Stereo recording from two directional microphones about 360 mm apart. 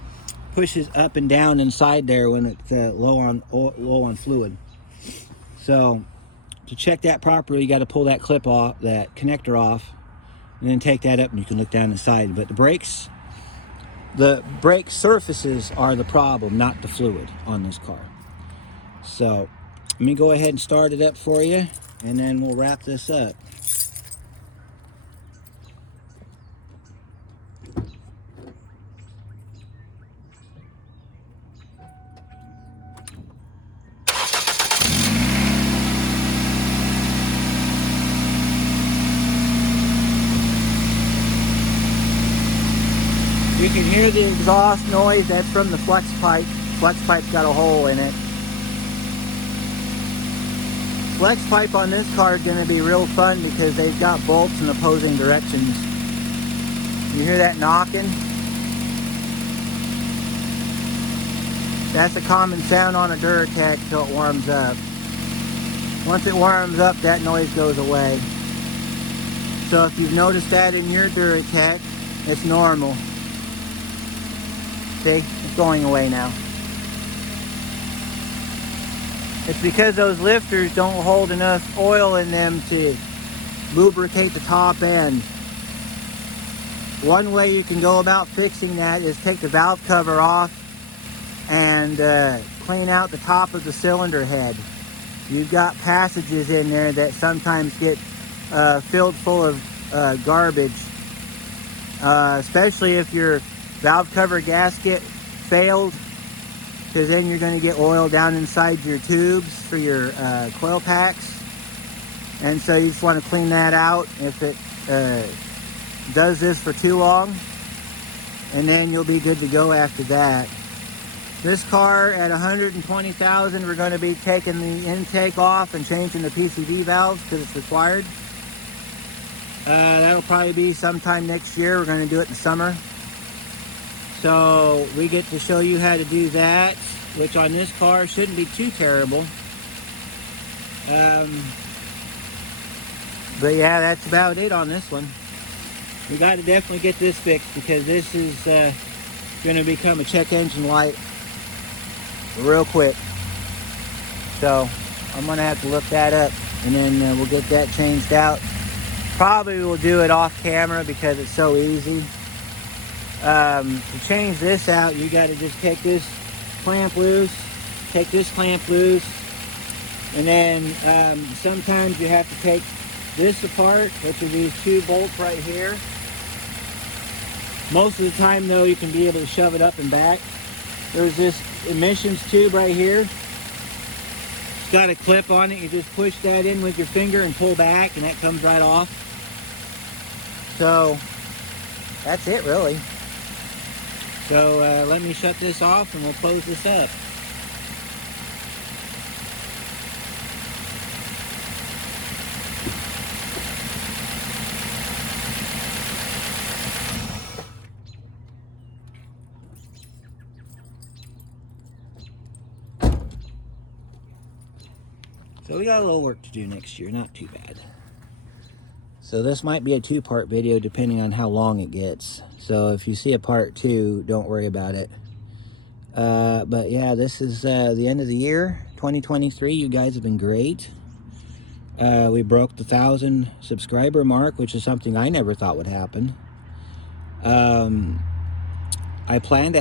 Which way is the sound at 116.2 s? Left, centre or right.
Centre.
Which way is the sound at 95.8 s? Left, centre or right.
Centre.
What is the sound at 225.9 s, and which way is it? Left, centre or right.
Speech, centre.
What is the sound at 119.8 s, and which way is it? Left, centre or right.
Speech, centre.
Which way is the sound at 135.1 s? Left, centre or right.
Centre.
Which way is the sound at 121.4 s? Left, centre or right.
Centre.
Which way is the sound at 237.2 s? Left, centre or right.
Centre.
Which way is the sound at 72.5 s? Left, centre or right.
Centre.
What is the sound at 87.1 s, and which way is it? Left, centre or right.
Speech, centre.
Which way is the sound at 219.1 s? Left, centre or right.
Centre.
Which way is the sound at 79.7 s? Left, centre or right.
Centre.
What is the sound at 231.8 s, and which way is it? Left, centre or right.
Speech, centre.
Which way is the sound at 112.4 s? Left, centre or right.
Centre.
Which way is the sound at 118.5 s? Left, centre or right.
Centre.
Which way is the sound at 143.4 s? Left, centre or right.
Centre.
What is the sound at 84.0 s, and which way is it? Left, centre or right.
Speech, centre.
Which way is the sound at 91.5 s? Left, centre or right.
Centre.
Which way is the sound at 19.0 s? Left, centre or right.
Centre.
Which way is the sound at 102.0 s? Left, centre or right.
Centre.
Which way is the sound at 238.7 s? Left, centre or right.
Centre.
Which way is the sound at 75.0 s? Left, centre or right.
Centre.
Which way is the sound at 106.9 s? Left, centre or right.
Centre.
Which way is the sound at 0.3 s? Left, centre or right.
Left.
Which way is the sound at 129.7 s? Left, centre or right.
Centre.